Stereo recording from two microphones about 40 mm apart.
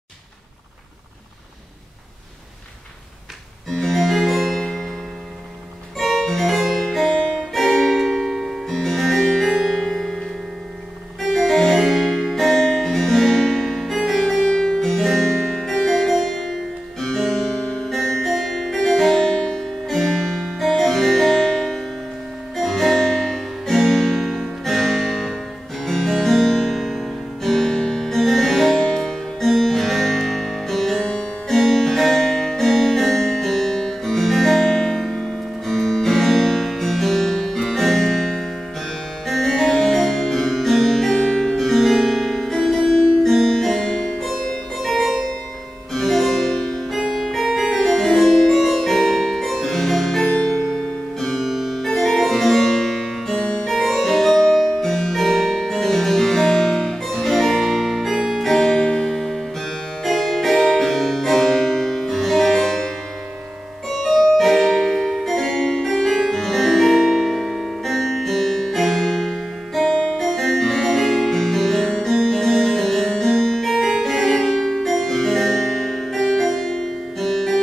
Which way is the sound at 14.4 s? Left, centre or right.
Centre.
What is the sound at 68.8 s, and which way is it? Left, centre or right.
Keyboard, centre.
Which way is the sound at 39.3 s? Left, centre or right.
Centre.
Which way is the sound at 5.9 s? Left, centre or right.
Centre.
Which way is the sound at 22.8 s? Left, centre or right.
Centre.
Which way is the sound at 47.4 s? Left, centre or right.
Centre.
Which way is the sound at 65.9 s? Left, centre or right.
Centre.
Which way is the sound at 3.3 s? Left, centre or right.
Centre.